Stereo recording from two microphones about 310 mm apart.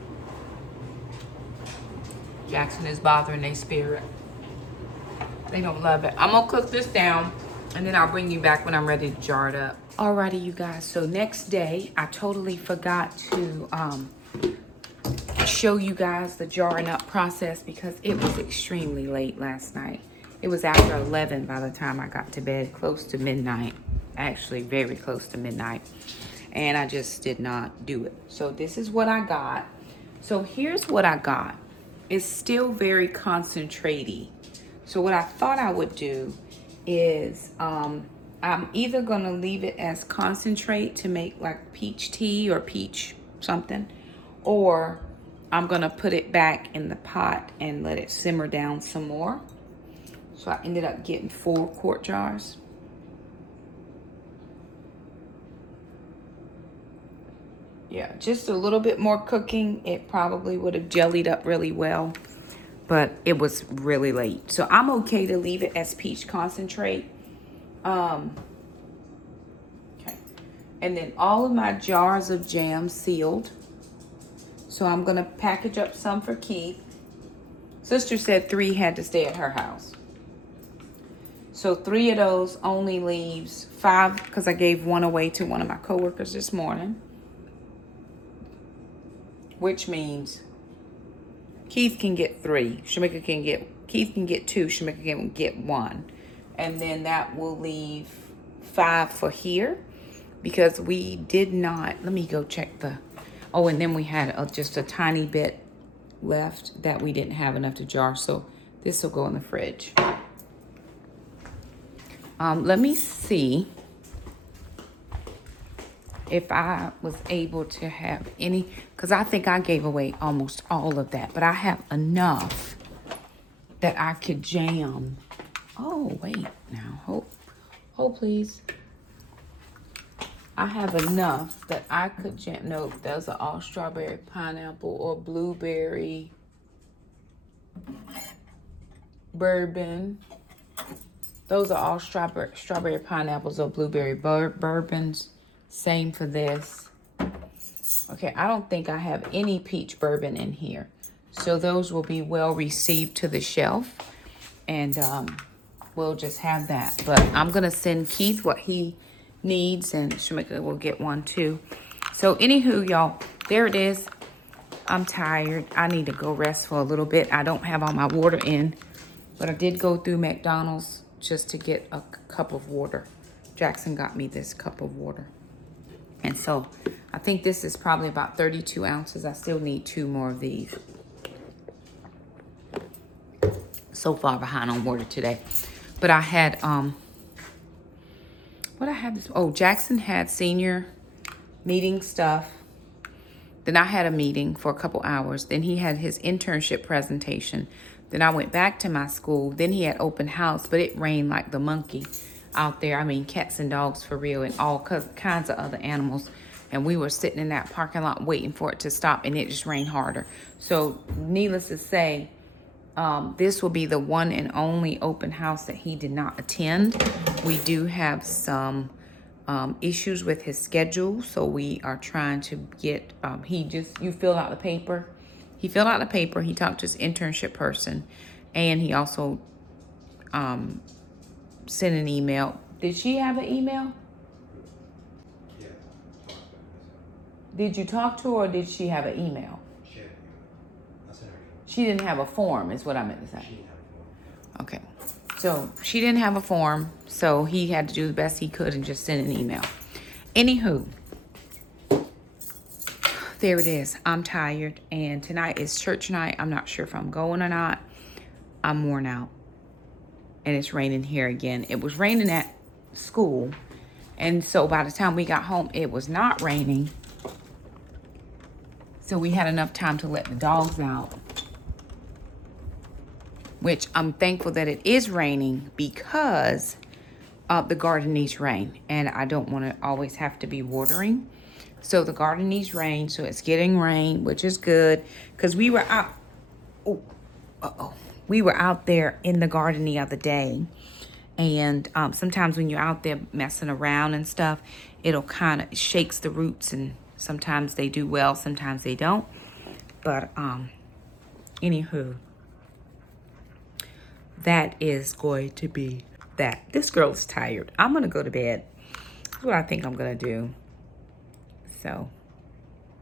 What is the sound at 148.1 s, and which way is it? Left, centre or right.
Speech, centre.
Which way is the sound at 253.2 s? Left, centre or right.
Centre.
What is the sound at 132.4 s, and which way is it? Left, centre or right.
Speech, centre.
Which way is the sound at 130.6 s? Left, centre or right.
Centre.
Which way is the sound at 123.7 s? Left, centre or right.
Centre.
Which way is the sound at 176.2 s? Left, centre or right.
Centre.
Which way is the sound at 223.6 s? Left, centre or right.
Centre.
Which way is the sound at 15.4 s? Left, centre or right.
Centre.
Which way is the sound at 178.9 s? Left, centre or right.
Centre.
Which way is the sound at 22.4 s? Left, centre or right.
Centre.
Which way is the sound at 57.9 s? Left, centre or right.
Centre.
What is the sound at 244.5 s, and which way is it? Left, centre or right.
Speech, centre.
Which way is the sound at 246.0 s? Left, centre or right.
Centre.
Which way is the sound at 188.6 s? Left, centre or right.
Centre.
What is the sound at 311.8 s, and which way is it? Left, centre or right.
Speech, centre.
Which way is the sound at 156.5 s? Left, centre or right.
Centre.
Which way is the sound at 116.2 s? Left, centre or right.
Centre.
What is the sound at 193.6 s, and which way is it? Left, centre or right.
A woman's voice, centre.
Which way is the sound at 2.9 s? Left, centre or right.
Centre.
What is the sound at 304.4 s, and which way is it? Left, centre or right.
Speech, centre.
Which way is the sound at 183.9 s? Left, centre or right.
Centre.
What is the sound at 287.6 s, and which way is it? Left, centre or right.
Speech, centre.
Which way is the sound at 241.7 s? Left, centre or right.
Centre.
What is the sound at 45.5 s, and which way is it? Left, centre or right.
Speech, centre.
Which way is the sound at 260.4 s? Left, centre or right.
Centre.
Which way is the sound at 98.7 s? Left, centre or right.
Centre.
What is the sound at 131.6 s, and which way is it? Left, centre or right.
Keys jangling, centre.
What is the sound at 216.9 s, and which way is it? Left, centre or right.
Speech, centre.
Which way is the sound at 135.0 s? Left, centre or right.
Centre.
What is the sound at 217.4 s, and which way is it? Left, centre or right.
Speech, centre.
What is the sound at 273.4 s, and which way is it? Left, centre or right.
Speech, centre.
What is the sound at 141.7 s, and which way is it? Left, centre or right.
Speech, centre.